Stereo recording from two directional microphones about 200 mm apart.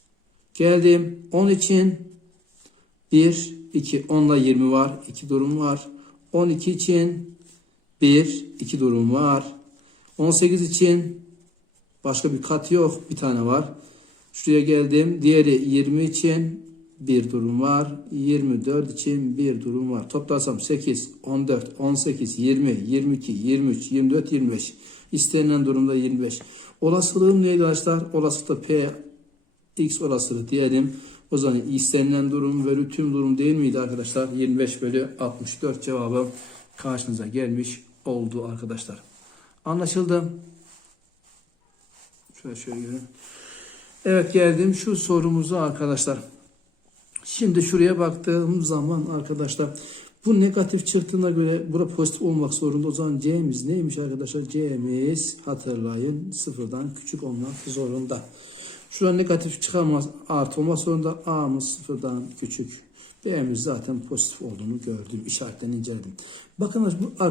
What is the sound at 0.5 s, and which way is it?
A man's voice, 30° right (ahead or behind).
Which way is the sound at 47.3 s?
5° left (ahead or behind).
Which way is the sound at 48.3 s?
15° right (ahead or behind).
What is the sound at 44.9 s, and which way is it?
A man's voice, centre (ahead or behind).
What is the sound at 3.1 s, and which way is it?
A man's voice, 25° right (ahead or behind).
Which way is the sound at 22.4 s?
25° right (ahead or behind).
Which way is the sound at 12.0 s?
25° right (ahead or behind).